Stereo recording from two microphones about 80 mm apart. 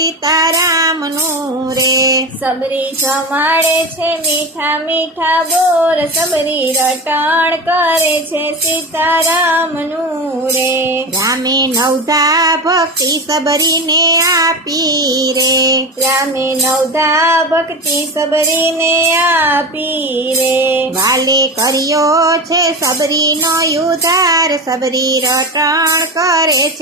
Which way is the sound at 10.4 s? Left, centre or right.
Right.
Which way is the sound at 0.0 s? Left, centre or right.
Right.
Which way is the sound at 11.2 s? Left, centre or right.
Right.